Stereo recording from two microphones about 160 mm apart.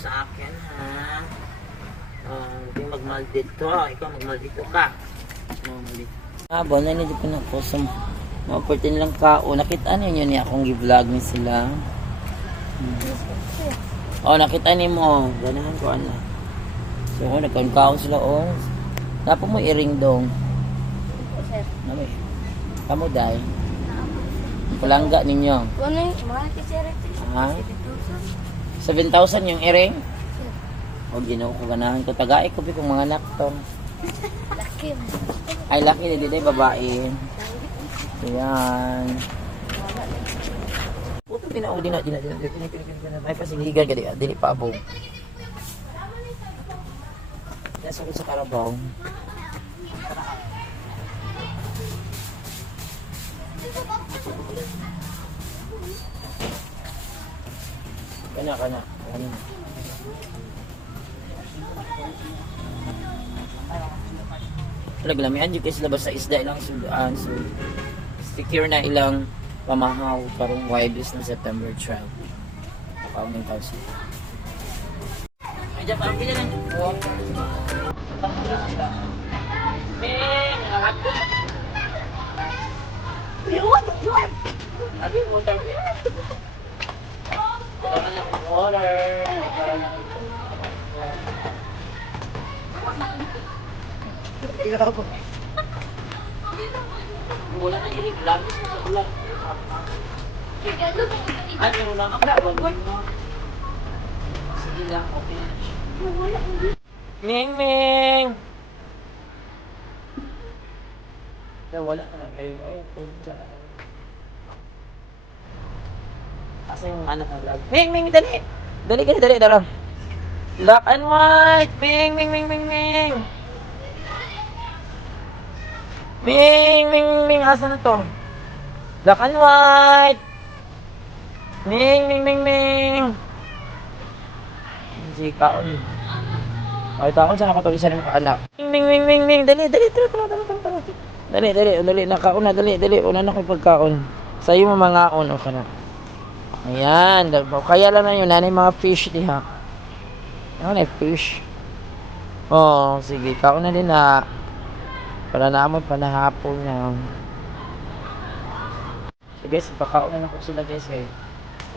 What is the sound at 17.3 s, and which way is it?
Speech, 40° right (ahead or behind).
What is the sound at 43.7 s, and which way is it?
Speech, 15° right (ahead or behind).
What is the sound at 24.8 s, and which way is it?
Speech, 30° right (ahead or behind).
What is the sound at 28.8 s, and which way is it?
Speech, 35° right (ahead or behind).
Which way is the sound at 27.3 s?
35° right (ahead or behind).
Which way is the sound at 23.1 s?
30° right (ahead or behind).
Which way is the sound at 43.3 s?
Centre (ahead or behind).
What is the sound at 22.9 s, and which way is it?
Speech, 35° right (ahead or behind).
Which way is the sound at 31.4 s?
35° right (ahead or behind).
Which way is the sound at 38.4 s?
20° right (ahead or behind).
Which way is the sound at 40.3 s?
10° left (ahead or behind).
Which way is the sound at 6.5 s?
35° right (ahead or behind).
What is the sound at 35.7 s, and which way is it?
Speech, 25° right (ahead or behind).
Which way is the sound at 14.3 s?
35° right (ahead or behind).